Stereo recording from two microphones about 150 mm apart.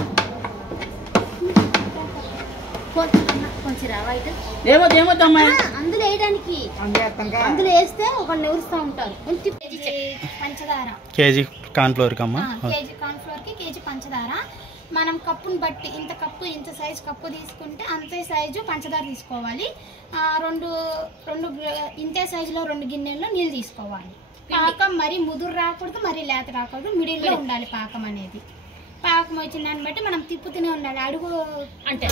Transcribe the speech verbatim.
ఏమో ఏమో అందులో వేయడానికి అందులో వేస్తే ఒకళ్ళు ఎవరుస్తూ ఉంటారు. పంచదార KG corn flour కమ్మా KG corn flour కి కేజీ పంచదార. మనం కప్పుని బట్టి ఇంత కప్పు ఇంత సైజు కప్పు తీసుకుంటే అంతే సైజు పంచదార తీసుకోవాలి. రెండు రెండు ఇంతే సైజులో రెండు గిన్నెల్లో నీళ్ళు తీసుకోవాలి. పాకం మరి ముదురు రాకూడదు, మరి లేత రాకూడదు, మిడిల్లో ఉండాలి పాకం అనేది. పాకం వచ్చిన దాన్ని బట్టి మనం తిప్పుతూనే ఉండాలి. అడుగు అంటే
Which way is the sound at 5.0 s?
25° left (ahead or behind).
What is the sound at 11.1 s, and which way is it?
Speech, 5° left (ahead or behind).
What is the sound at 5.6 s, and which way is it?
A woman's voice, 10° left (ahead or behind).